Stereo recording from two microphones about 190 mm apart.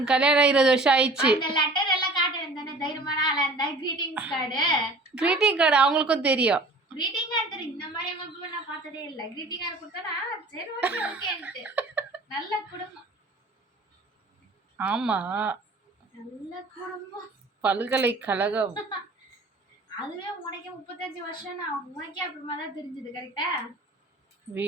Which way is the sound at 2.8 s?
25° left (ahead or behind).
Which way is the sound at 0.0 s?
5° right (ahead or behind).